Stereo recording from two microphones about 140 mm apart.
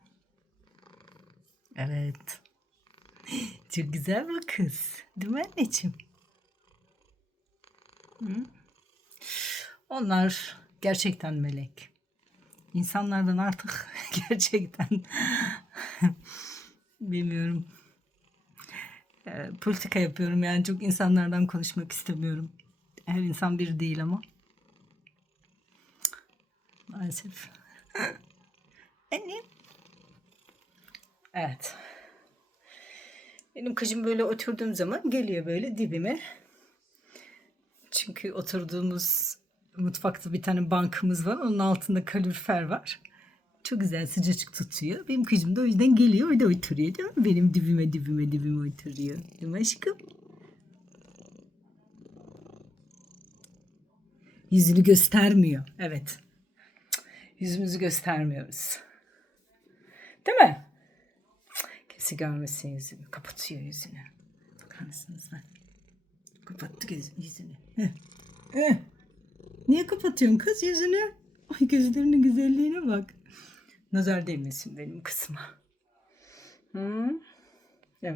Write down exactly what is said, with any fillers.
Evet. Çok güzel bir kız. Değil mi anneciğim? Hı? Onlar gerçekten melek. İnsanlardan artık gerçekten bilmiyorum. E, politika yapıyorum yani çok insanlardan konuşmak istemiyorum. Her insan bir değil ama. Maalesef. Annem. Evet. Benim kızım böyle oturduğum zaman geliyor böyle dibime. Çünkü oturduğumuz mutfakta bir tane bankımız var. Onun altında kalorifer var. Çok güzel sıcacık tutuyor. Benim kızım da o yüzden geliyor orada oturuyor değil mi? Benim dibime dibime dibime oturuyor. Değil mi aşkım? Yüzünü göstermiyor. Evet. Yüzümüzü göstermiyoruz. Değil mi? Kimse görmesin yüzünü. Kapatıyor yüzünü. Bakar mısınız? Kapattı yüzünü. Heh. Heh. Niye kapatıyorsun kız yüzünü? Ay gözlerinin güzelliğine bak. Nazar değmesin benim kızıma. Hı?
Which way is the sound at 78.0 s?
20° left (ahead or behind).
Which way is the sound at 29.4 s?
50° left (ahead or behind).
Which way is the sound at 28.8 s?
5° right (ahead or behind).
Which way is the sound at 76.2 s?
20° left (ahead or behind).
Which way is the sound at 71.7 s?
45° left (ahead or behind).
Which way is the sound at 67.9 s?
35° left (ahead or behind).